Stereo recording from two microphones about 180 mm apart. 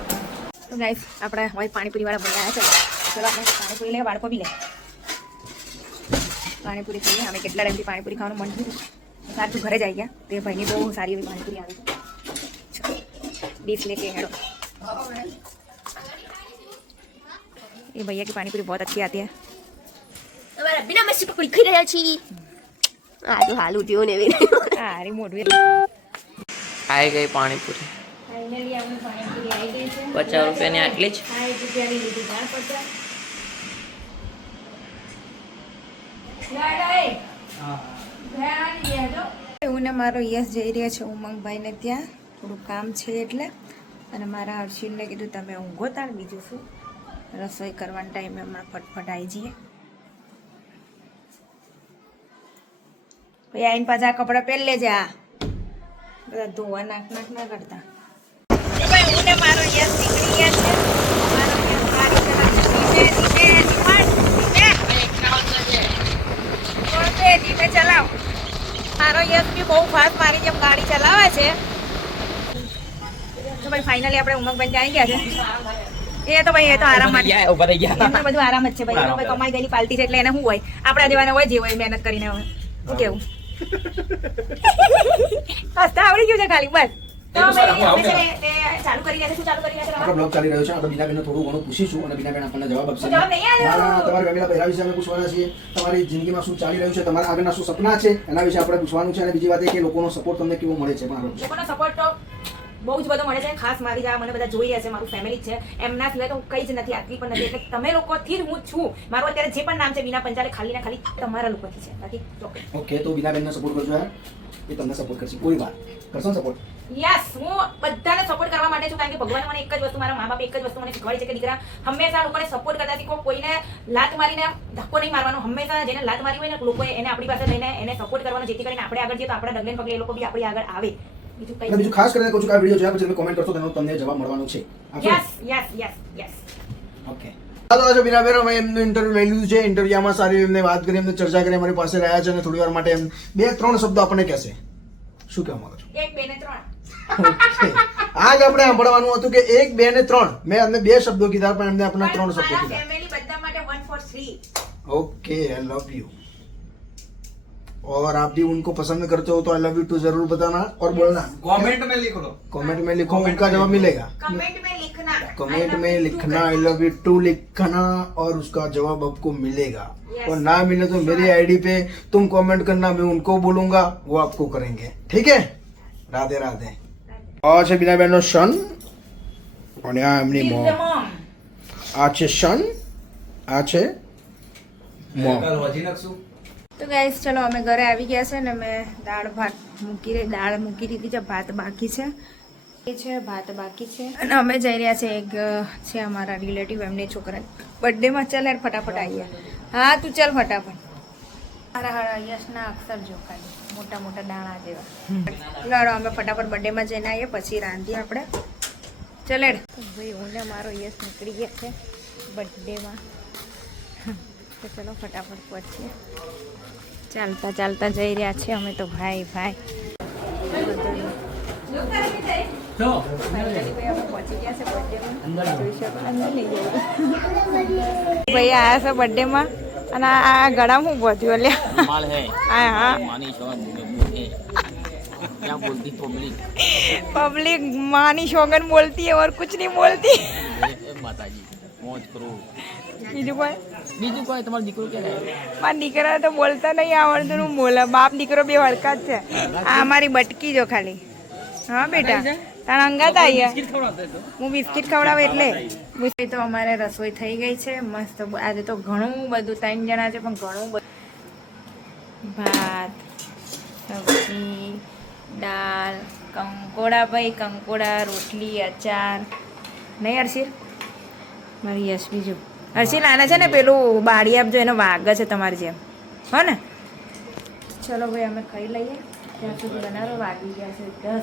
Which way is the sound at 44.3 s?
10° left (ahead or behind).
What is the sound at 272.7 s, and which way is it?
A woman's voice, 15° right (ahead or behind).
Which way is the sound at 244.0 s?
25° right (ahead or behind).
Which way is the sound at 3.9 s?
10° right (ahead or behind).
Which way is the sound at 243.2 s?
Centre (ahead or behind).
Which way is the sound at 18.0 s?
5° right (ahead or behind).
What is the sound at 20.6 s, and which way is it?
A woman's voice, 60° left (ahead or behind).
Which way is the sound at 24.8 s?
5° right (ahead or behind).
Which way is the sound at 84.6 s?
10° right (ahead or behind).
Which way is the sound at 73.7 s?
Centre (ahead or behind).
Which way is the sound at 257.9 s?
Centre (ahead or behind).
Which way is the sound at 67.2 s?
10° right (ahead or behind).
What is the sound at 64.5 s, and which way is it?
Music, centre (ahead or behind).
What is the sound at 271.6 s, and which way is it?
A woman's voice, 30° right (ahead or behind).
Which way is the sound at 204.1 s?
5° right (ahead or behind).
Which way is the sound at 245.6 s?
5° right (ahead or behind).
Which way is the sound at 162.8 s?
Centre (ahead or behind).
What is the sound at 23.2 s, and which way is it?
Speech, 20° left (ahead or behind).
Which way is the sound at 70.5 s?
Centre (ahead or behind).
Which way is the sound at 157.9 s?
Centre (ahead or behind).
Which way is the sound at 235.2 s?
50° right (ahead or behind).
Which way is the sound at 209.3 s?
Centre (ahead or behind).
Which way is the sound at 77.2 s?
35° left (ahead or behind).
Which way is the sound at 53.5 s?
10° right (ahead or behind).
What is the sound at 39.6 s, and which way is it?
Speech, 5° left (ahead or behind).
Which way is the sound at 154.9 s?
Centre (ahead or behind).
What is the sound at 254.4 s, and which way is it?
Speech, 10° right (ahead or behind).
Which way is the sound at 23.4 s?
15° left (ahead or behind).